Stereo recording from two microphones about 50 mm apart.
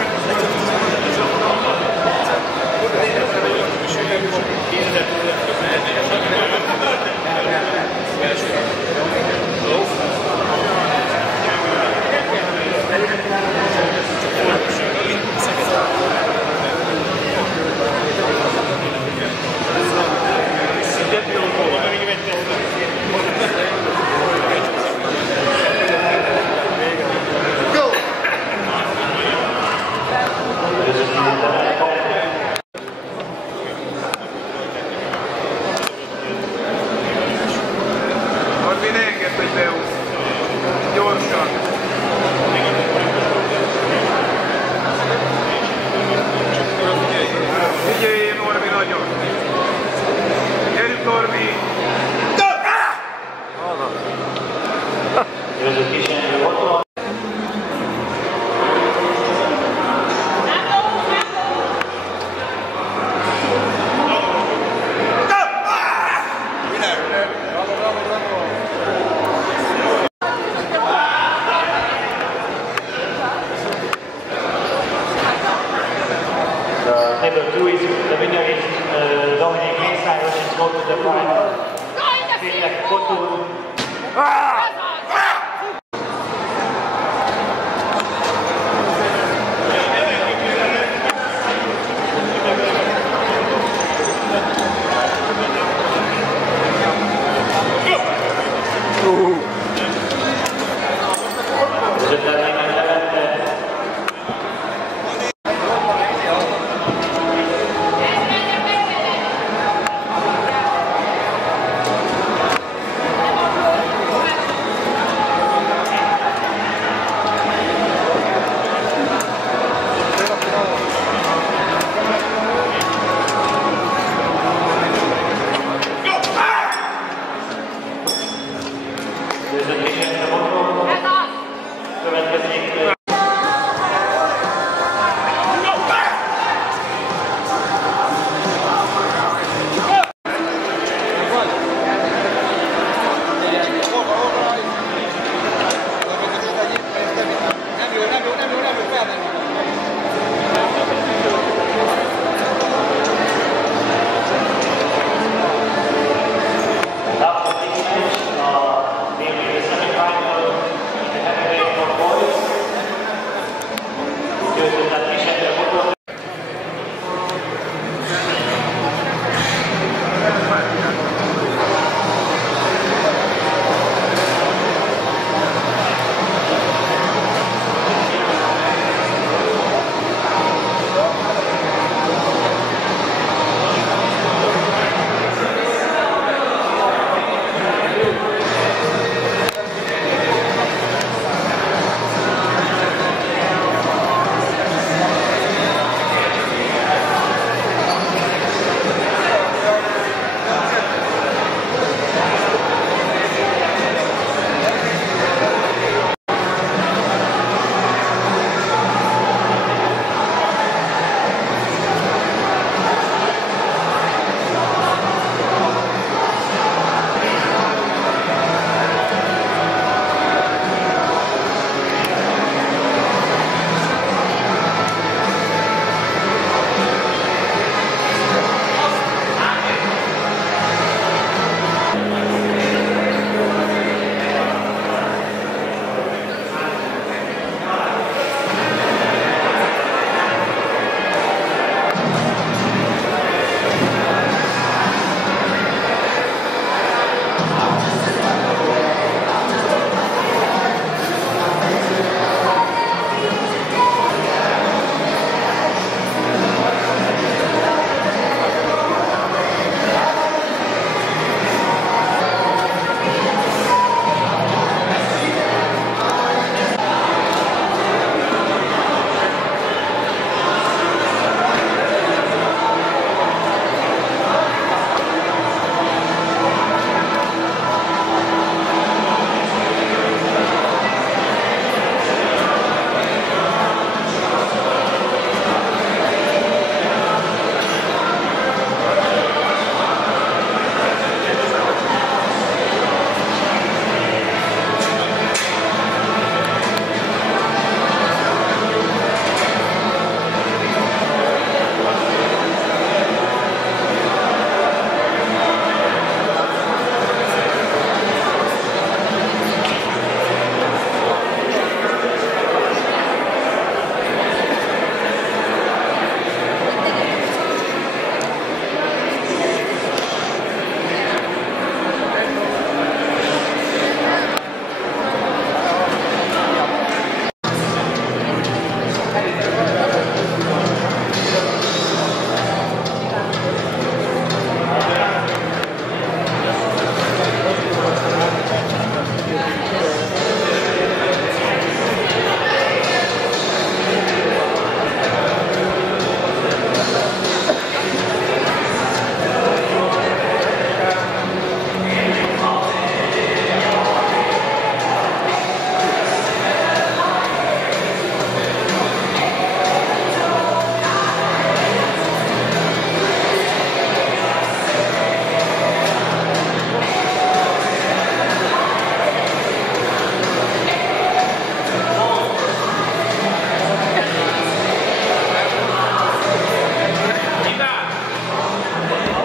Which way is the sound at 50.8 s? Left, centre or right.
Right.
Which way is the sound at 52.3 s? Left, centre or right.
Centre.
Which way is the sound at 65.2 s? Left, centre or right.
Centre.